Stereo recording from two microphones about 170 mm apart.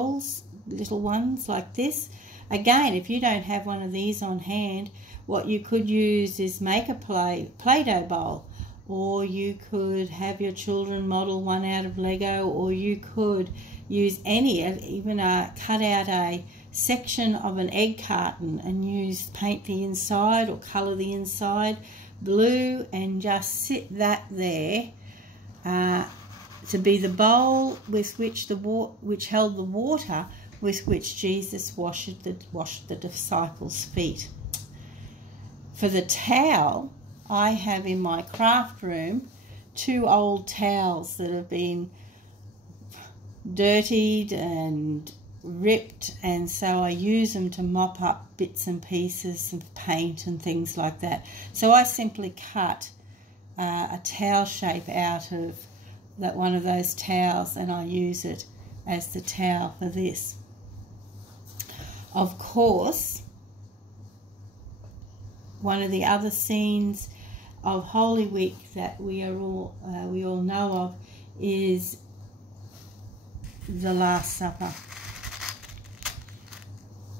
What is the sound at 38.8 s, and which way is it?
Speech, 55° right (ahead or behind).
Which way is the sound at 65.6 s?
50° right (ahead or behind).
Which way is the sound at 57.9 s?
50° right (ahead or behind).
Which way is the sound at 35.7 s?
50° right (ahead or behind).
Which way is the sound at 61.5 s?
55° right (ahead or behind).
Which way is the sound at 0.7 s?
50° right (ahead or behind).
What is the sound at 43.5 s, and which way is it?
Speech, 50° right (ahead or behind).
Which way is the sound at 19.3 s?
55° right (ahead or behind).